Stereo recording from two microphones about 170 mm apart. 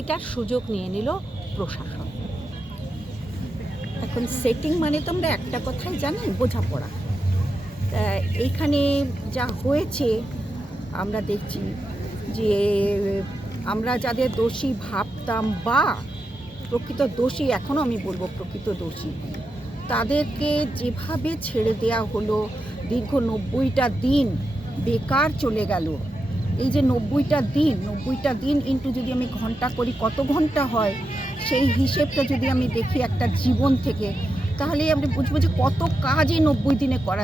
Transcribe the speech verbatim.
এটার সুযোগ নিয়ে নিল প্রশাসন। এখন সেটিং মানে তো আমরা একটা কথাই জানি, বোঝাপড়া। এইখানে যা হয়েছে আমরা দেখছি যে আমরা যাদের দোষী ভাবতাম বা প্রকৃত দোষী, এখনও আমি বলবো প্রকৃত দোষী, তাদেরকে যেভাবে ছেড়ে দেওয়া হলো, দীর্ঘ নব্বইটা দিন বেকার চলে গেল। এই যে নব্বইটা দিন নব্বইটা দিন ইন্টু যদি আমি ঘন্টা করি কত ঘন্টা হয়, সেই হিসেবটা যদি আমি দেখি একটা জীবন থেকে, তাহলে আমরা বুঝবো যে কত কাজ এই নব্বই দিনে করা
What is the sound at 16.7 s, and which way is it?
Speech, 20° left (ahead or behind).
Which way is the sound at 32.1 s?
50° left (ahead or behind).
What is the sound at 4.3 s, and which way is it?
Speech, 10° left (ahead or behind).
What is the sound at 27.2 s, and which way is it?
Speech, 5° left (ahead or behind).